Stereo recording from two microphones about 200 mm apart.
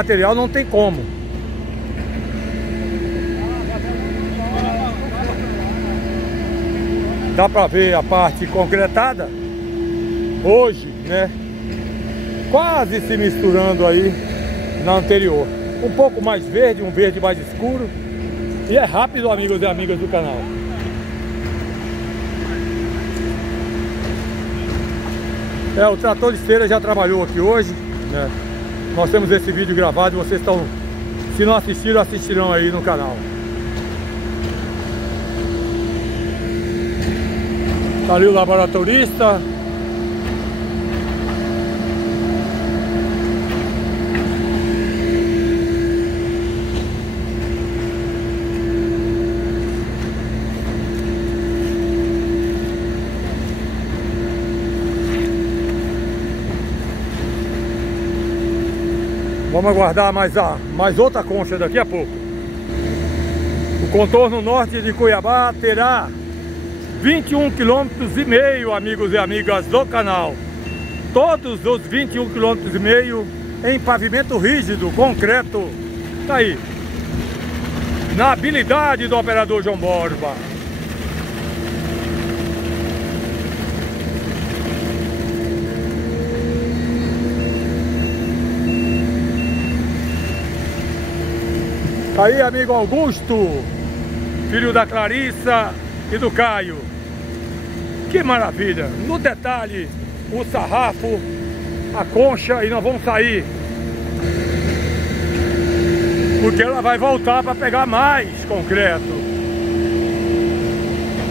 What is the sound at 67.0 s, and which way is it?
Speech, 10° right (ahead or behind).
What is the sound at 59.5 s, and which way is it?
Speech, 15° right (ahead or behind).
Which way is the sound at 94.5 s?
5° right (ahead or behind).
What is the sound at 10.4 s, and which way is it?
Speech, 20° right (ahead or behind).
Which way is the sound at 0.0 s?
15° right (ahead or behind).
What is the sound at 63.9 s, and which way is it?
Speech, 10° right (ahead or behind).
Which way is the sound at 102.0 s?
10° right (ahead or behind).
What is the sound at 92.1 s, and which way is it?
Speech, 20° right (ahead or behind).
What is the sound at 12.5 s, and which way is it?
Speech, 20° right (ahead or behind).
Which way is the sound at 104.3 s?
55° left (ahead or behind).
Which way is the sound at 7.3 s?
20° right (ahead or behind).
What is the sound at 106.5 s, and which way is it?
Speech, 5° right (ahead or behind).